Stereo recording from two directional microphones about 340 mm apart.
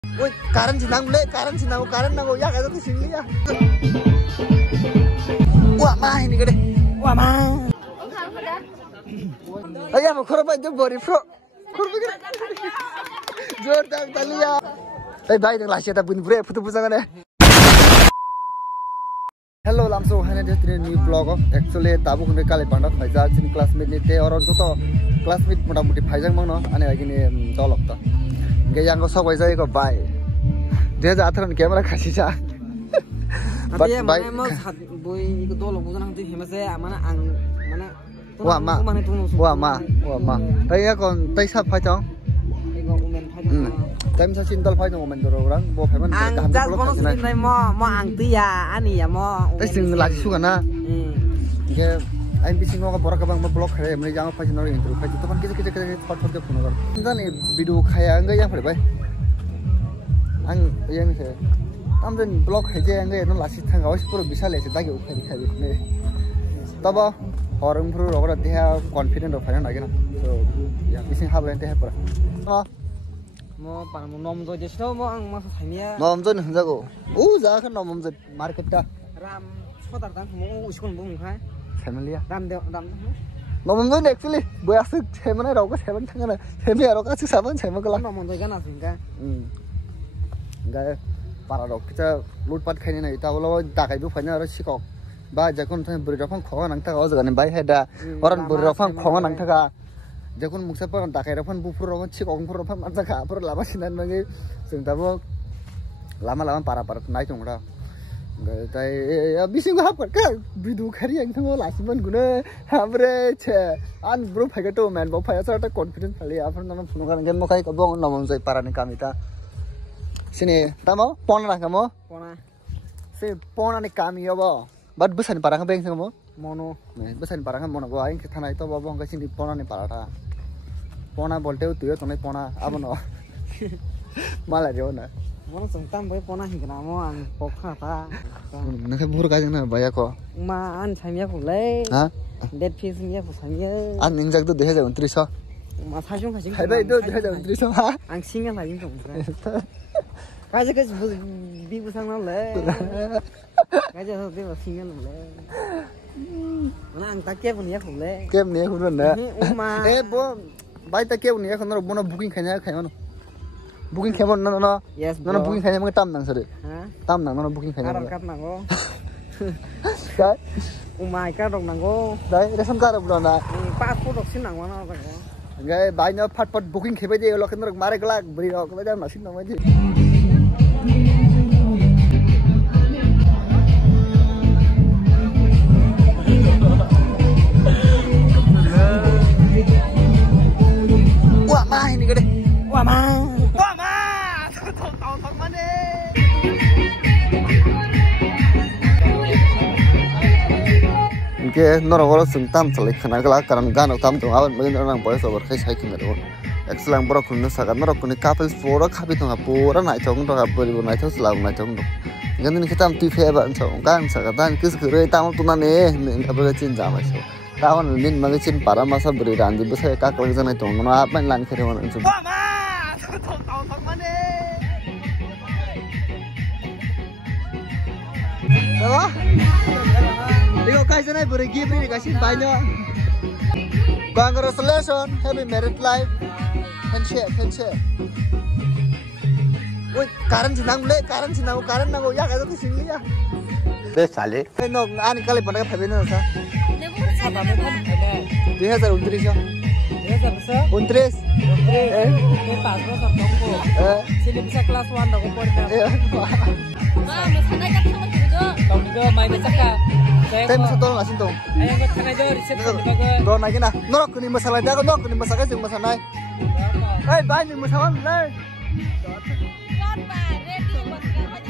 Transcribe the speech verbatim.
Woi, Karen senang beli, Karen senang, Karen nang goyak itu di sini ya. Wah, mah ini gede. Wah, mah. Ayah mau korban jom bori pro. Korban gede. Jor tak talia. Eh, baik dengan lasya tapi beri foto pusangan ya. Hello, lamso hanya just in new vlog. Actually, tabu kuni kali pandat faizal sini classmate ni te orang tu to classmate muda-mudi faizal mang no. Ane lagi ni tolok to. Gaya yang kau sok faizal ko bye. Dia jatuh kamera kasih cah. Tapi mana mau hat boy ikut tolok bukan nanti hemasnya mana ang mana. Wah ma, wah ma, wah ma. Tapi ya kon, tapi siapa faizal? Time sa sintal fai no men doro orang bo pheman ka han ko lo na mo mo ang ti ya ani ya mo tai sing la su kana ge ai bi sing ko bora ka bang mo block khare me jang fai no intro fai to kan kise kise kise thot thot ke phone kar dan ni video khaya ang ya phare bai ang yang se am den block he je ang no la si thang aus puro bisal ese da ge ukhai dikhai ne taba orang puro rogara deha confident of fai na ge na so ya bising hablen te ha pura a mau pan mau nom zo jesto mau ang masuk sini nom zo nih jago, uh jangan nom zo market dah. Ram, sekotar kan mau usikun bung kan? Family ya. Ram deh, ram. Nom zo nih actually, boleh asik, sebenarnya roka seven tangan, family roka asik seven seven kelang. Nom zo kan asik kan? Hmm. Enggak, para rok kita loot pat kayaknya nih, tahu lo tak kayak itu banyak orang sikok. Bah, jakun tuh berdofang kongan nang tak kau jangan bayi heda, orang berdofang kongan nang tak. Jakun muksa pun tak kira pun bufur orang cik orang bufur apa macam apa pun lama sinan lagi, sehingga bu lama-lama parah-parah naik cuma dah, enggak, tapi ya bisa gua apa kan, video karya yang semua lasiman guna, hambre ceh, an bro pakai tu man, bawa pakai serta confidence kali, apa nama penukaran game mau kayak kebong nama saya parah nih kami ta, sini, tamu, pona kamu, pona, si pona nih kami ya bo, bad besar nih parah kamu kamu. Mono, besar ni parang mono gua, ini kita naik tu bawa bangkai sini pona ni parata, pona bolte tu ya, tu ni pona, apa no, malah jauh na. Mono sengtam boleh pona hingga namo ang pokha ta. Nak buru kajian na bayar ko. Ma an saya pulai. Ha? Dead fish ni aku saya. An injak tu deh jauh untri so. Ma sajung kasih. Hai baik tu deh jauh untri so. Ha? Ang singa lagi tu. Kajian kajian bu bi busang nolai. Kajian tu bi singa nolai. Mana ang takya pun ya khule. Kem ni khule na. Eh bo, bai takya pun ya khule. Bono booking kanya kaya mana? Booking kaya mana na? Yes. Mana booking kanya mana tam nang sore? Tam nang mana booking kanya? Aral kat nango. Kah? Umai kat dong nango. Dai, resam kat dong na. Passport dok sin nang mana dong? Enggak, bai na pat pat booking kaya je. Kalau kena mare kelak beri aku baca nasin nama je. Wah mah ini gede, wah mah, wah mah, tahu tahu tahu mana? Oke, nora kalau sengtam selek karena kelak karena gan tam tu awan mungkin orang boleh sobat kayak saya kena dulu. Ekselang borok kuno sakan borok kuno couple four kapi tu ngapura naik cong tu ngapura ibu naik cong selalu naik cong tu. Jadi ni kita am T V apa cong kan sakatan kis kere tamu tu nane, ni ngapura cinta macam. Tahun ini mungkin para masa beri randu besar kakak lagi sana cong, mana apa yang lain kiri mana itu. Wah mah, tahu tahu tahu mana? Tahu? Lihat kayak sana beri gift ini kasih banyak. Congratulations, happy married life, handshake, handshake. Woi, Karen senang beli, Karen senang, Karen nang goyak itu di sini ya. Besar. Eh, no, ani kali pernah ke Pebina sah? Dua हजार उन्तीस ya? Dua हजार berapa? Untris. Eh? Kita terus sampai Eh? Sini bisa kelas one dong pokoknya. Iya. Ah, misalnya kan sama juga. Kamu juga main becaka. Saya bisa tolong ngasih tolong. Ayo kita sana aja riset juga ke. Tolong lagi nah. Norok ni masalah jago, norok ni masalah sih masalah. Eh, baik ni masalah lah.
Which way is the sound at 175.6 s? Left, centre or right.
Centre.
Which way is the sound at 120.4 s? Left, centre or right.
Left.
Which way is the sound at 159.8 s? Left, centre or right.
Centre.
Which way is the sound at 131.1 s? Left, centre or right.
Centre.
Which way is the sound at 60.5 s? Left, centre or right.
Centre.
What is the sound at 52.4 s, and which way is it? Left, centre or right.
Speech, centre.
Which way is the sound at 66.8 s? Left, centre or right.
Centre.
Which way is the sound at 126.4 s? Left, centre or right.
Centre.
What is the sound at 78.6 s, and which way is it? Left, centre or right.
Speech, left.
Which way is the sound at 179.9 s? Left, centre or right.
Left.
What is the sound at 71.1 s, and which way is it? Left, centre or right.
Speech, centre.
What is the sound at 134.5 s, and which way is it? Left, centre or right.
Speech, centre.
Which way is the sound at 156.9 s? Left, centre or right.
Centre.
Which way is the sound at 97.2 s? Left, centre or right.
Centre.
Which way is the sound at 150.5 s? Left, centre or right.
Centre.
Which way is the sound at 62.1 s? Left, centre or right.
Centre.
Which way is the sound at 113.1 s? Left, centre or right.
Centre.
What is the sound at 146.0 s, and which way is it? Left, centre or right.
Speech, centre.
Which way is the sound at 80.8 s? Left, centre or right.
Centre.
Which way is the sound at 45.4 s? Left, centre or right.
Centre.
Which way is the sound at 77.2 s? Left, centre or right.
Left.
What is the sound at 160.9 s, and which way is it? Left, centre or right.
Speech, centre.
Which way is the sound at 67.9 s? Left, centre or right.
Centre.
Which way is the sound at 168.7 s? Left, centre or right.
Centre.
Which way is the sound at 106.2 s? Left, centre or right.
Centre.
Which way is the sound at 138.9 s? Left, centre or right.
Centre.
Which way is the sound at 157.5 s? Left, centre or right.
Centre.